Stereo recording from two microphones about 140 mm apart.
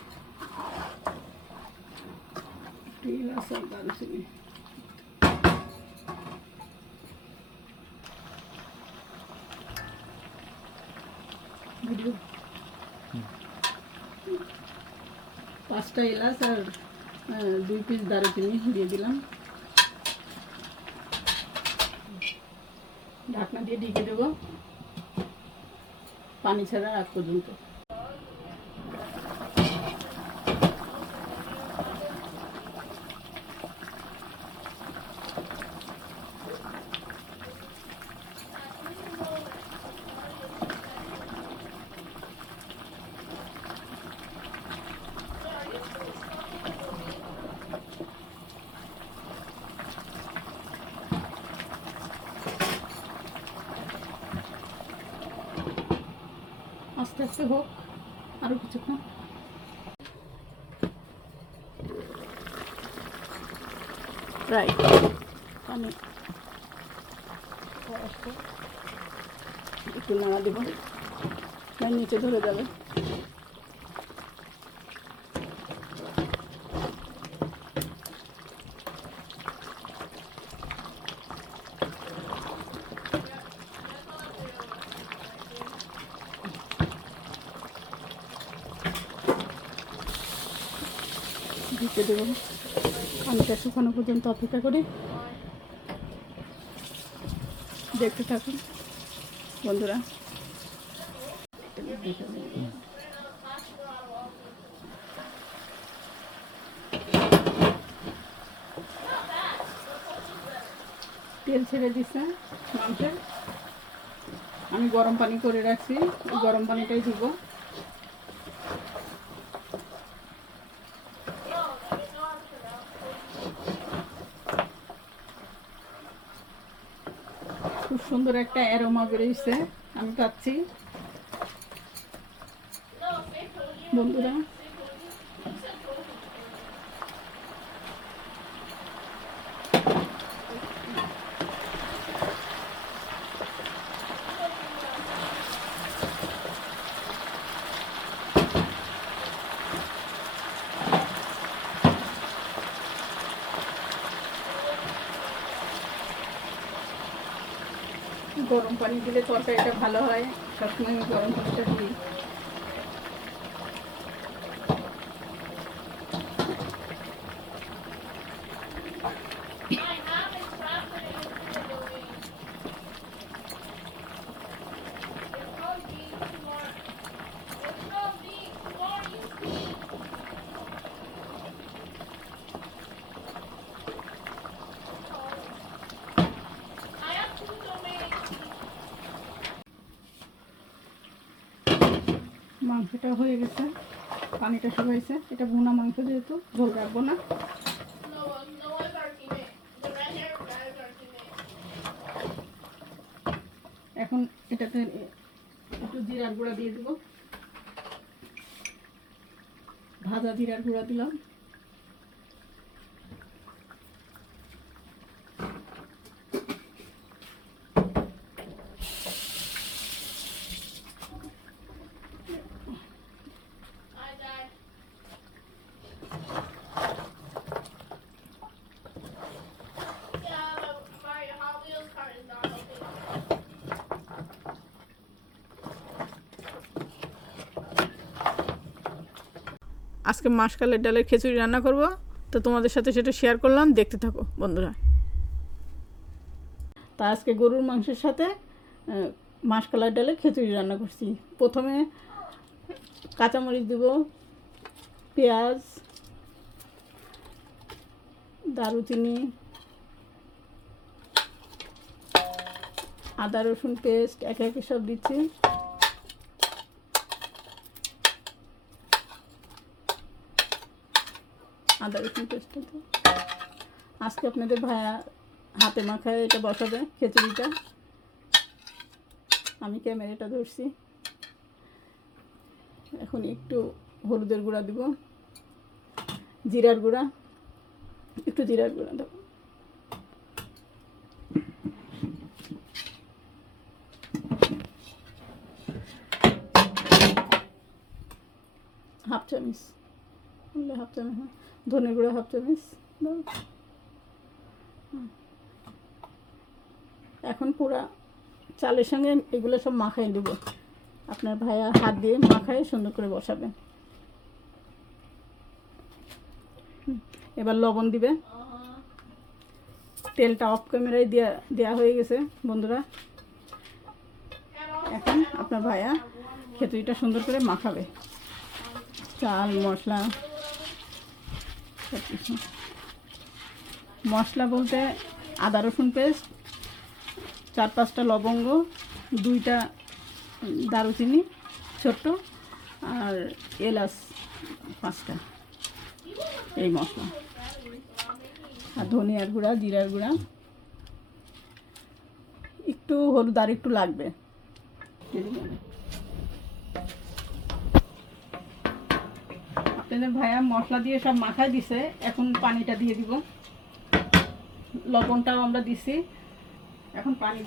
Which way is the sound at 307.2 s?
15° left (ahead or behind).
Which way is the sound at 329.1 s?
15° left (ahead or behind).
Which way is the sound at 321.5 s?
15° left (ahead or behind).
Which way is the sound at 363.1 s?
90° right.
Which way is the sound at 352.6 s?
20° left (ahead or behind).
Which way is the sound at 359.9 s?
80° right.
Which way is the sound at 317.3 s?
10° left (ahead or behind).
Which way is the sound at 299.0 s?
25° left (ahead or behind).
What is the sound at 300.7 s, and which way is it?
Speech, 20° left (ahead or behind).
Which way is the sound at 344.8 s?
20° left (ahead or behind).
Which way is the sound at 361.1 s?
65° right (ahead or behind).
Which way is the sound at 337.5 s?
15° left (ahead or behind).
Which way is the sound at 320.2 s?
15° left (ahead or behind).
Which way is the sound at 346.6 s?
15° left (ahead or behind).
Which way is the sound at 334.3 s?
15° left (ahead or behind).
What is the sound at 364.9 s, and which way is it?
Speech, 90° right.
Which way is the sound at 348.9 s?
25° left (ahead or behind).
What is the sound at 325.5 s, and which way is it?
Speech, 15° left (ahead or behind).